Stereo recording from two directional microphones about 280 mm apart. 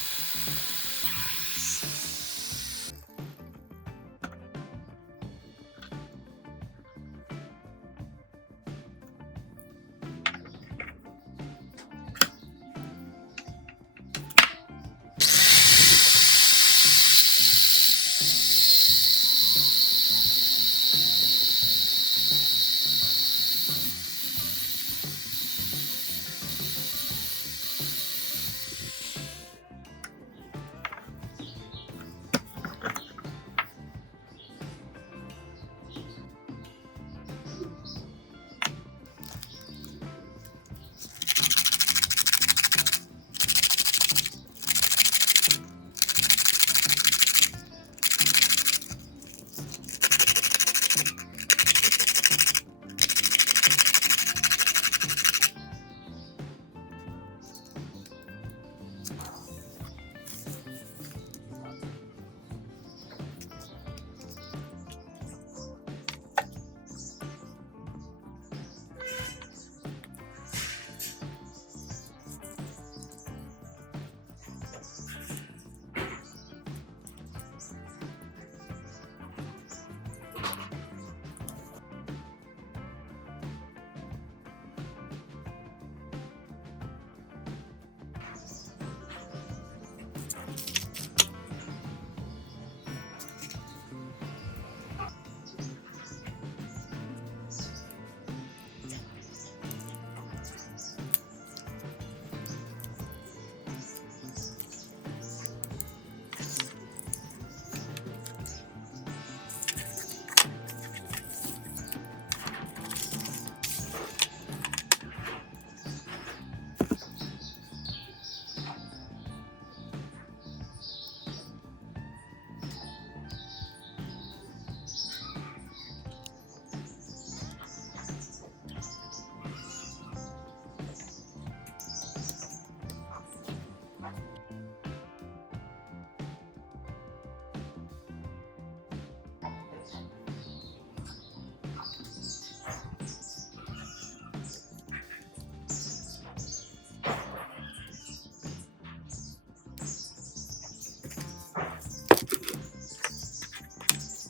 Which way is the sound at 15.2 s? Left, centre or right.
Centre.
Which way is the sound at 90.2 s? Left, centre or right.
Centre.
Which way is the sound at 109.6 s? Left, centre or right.
Centre.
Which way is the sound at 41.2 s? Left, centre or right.
Centre.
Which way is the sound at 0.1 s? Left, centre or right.
Centre.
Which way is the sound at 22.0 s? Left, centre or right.
Centre.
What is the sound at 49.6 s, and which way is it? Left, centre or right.
Music, centre.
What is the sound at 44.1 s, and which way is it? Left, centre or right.
Sanding, centre.